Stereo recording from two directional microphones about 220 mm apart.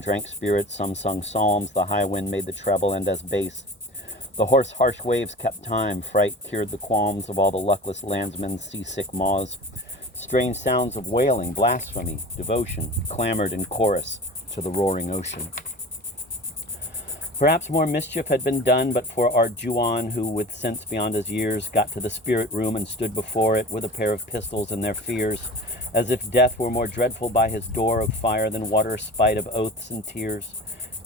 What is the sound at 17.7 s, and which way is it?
Speech, 50° left (ahead or behind).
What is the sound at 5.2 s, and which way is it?
Speech, 55° left (ahead or behind).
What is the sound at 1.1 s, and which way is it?
Speech, 35° left (ahead or behind).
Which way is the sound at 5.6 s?
30° left (ahead or behind).